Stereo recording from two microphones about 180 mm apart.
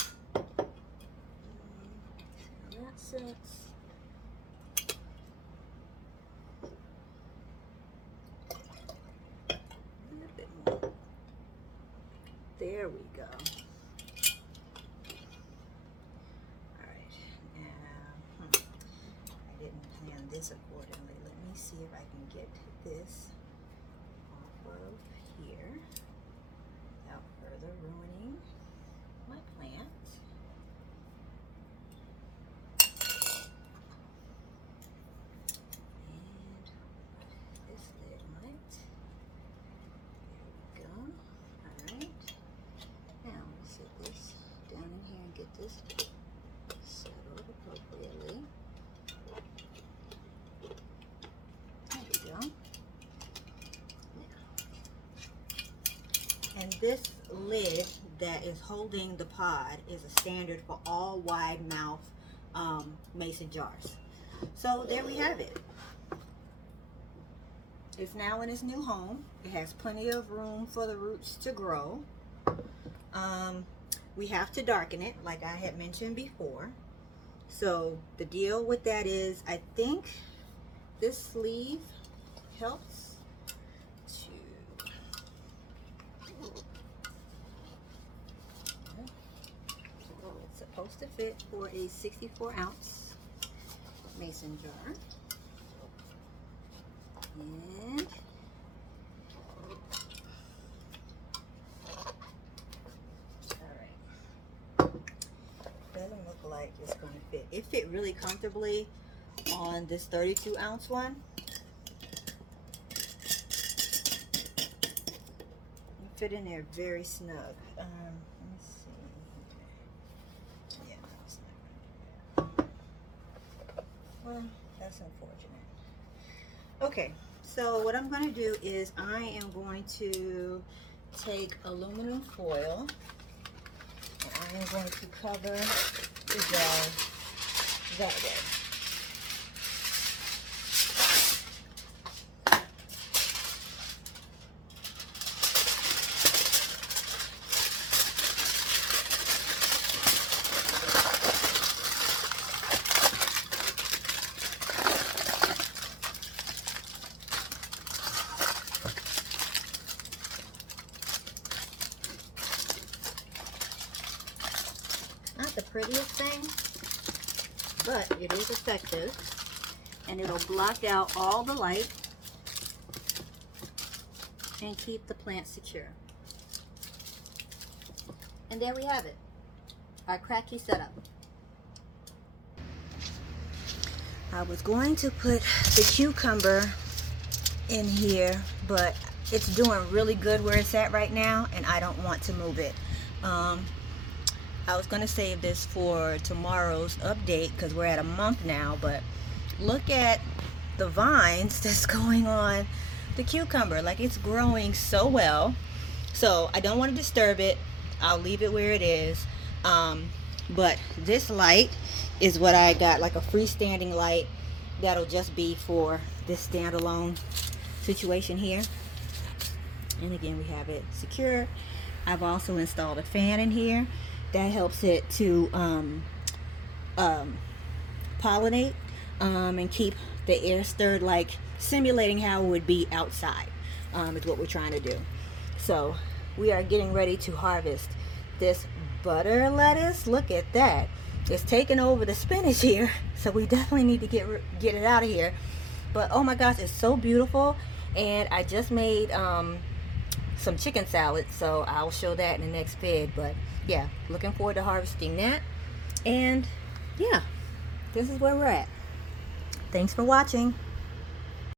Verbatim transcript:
And that sits. There we go. All right. Now, hmm, I didn't plan this accordingly. Let me see if I can get this off of here without further ruining my plant. And this lid might. There we go. All right. Now, let's set this down in here and get this settled appropriately. There we go. Now, and this lid that is holding the pod is a standard for all wide mouth um, mason jars. So there we have it. It's now in its new home. It has plenty of room for the roots to grow. Um, we have to darken it, like I had mentioned before. So the deal with that is, I think this sleeve helps to, it's supposed to fit for a sixty-four ounce mason jar. And doesn't look like it's going to fit. It fit really comfortably on this thirty-two ounce one. It fit in there very snug. Um, let me see. Yeah, no, it's not going to do that. Well, that's unfortunate. Okay, so what I'm going to do is I am going to take aluminum foil. I'm going to cover the jar that way. The prettiest thing, but it is effective, and it'll block out all the light and keep the plant secure. And there we have it, our cracky setup. I was going to put the cucumber in here, but it's doing really good where it's at right now, and I don't want to move it. Um, I was going to save this for tomorrow's update because we're at a month now, but look at the vines that's going on the cucumber. Like, it's growing so well. So I don't want to disturb it. I'll leave it where it is. Um, but this light is what I got, like a freestanding light that'll just be for this standalone situation here. And again, we have it secured. I've also installed a fan in here that helps it to um, um, pollinate um, and keep the air stirred, like simulating how it would be outside um, is what we're trying to do. So we are getting ready to harvest this butter lettuce. Look at that. It's taking over the spinach here, so we definitely need to get get it out of here. But oh my gosh, it's so beautiful. And I just made um, some chicken salad, so I'll show that in the next vid. But yeah, looking forward to harvesting that. And yeah, this is where we're at. Thanks for watching.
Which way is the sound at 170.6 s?
10° left (ahead or behind).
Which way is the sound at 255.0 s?
40° left (ahead or behind).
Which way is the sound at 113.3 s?
40° right (ahead or behind).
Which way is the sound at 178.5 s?
25° left (ahead or behind).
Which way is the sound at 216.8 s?
35° left (ahead or behind).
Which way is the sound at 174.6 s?
10° left (ahead or behind).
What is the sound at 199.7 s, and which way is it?
Speech, 25° left (ahead or behind).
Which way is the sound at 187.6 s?
15° left (ahead or behind).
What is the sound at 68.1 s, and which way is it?
Speech, 20° left (ahead or behind).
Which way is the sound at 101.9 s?
10° right (ahead or behind).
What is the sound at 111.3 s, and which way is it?
Cutlery, 40° right (ahead or behind).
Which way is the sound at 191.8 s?
5° right (ahead or behind).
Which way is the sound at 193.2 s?
30° left (ahead or behind).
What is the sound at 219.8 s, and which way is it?
Speech, 30° left (ahead or behind).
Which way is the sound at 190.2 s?
10° left (ahead or behind).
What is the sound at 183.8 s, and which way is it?
Speech, 15° left (ahead or behind).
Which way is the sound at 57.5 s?
20° left (ahead or behind).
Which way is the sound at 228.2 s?
35° left (ahead or behind).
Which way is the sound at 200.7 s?
15° left (ahead or behind).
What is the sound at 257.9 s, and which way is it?
A woman's voice, 30° left (ahead or behind).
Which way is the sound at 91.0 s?
15° left (ahead or behind).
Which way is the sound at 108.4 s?
20° left (ahead or behind).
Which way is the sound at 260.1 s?
10° left (ahead or behind).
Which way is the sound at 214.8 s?
30° left (ahead or behind).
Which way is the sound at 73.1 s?
20° left (ahead or behind).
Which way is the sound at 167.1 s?
10° right (ahead or behind).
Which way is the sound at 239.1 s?
25° left (ahead or behind).